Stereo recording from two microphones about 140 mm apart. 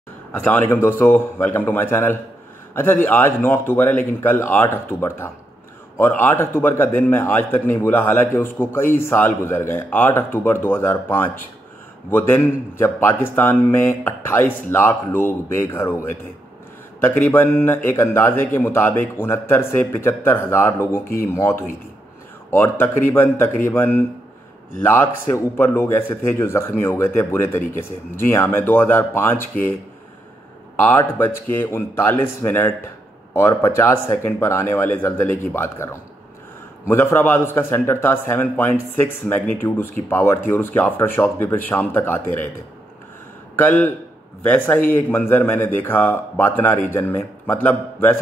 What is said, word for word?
अस्सलाम वालेकुम दोस्तों, वेलकम टू माय चैनल। अच्छा जी, आज नौ अक्टूबर है लेकिन कल आठ अक्टूबर था और आठ अक्टूबर का दिन मैं आज तक नहीं भूला, हालांकि उसको कई साल गुजर गए। आठ अक्टूबर दो हज़ार पाँच, वो दिन जब पाकिस्तान में अट्ठाईस लाख लोग बेघर हो गए थे। तकरीबन एक अंदाजे के मुताबिक उनहत्तर से पचहत्तर हज़ार लोगों की मौत हुई थी और तकरीबन तकरीबन लाख से ऊपर लोग ऐसे थे जो ज़ख्मी हो गए थे बुरे तरीके से। जी हाँ, मैं दो हज़ार पाँच के आठ बज के उनतालीस मिनट और पचास सेकंड पर आने वाले ज़लज़ले की बात कर रहा हूँ। मुजफ्फराबाद उसका सेंटर था, सात पॉइंट छह मैग्नीट्यूड उसकी पावर थी और उसके आफ्टर शॉक भी फिर शाम तक आते रहे थे। कल वैसा ही एक मंज़र मैंने देखा बातना रीजन में, मतलब वैसा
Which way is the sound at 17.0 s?
15° left (ahead or behind).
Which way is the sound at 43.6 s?
15° left (ahead or behind).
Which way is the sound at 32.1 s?
15° left (ahead or behind).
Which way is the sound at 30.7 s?
15° left (ahead or behind).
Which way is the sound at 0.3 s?
15° left (ahead or behind).